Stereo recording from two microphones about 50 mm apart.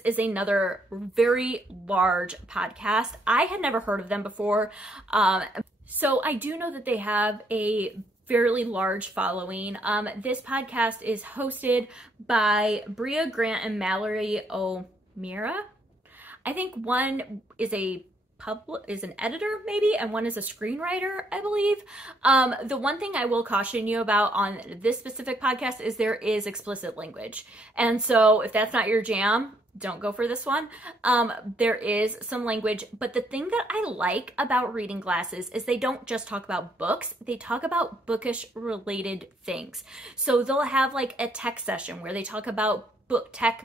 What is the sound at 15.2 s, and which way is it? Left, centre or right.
A woman's voice, right.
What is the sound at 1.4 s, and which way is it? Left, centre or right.
Speech, right.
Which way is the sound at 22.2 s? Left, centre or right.
Right.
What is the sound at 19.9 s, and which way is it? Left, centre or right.
Speech, right.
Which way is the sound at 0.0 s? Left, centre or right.
Right.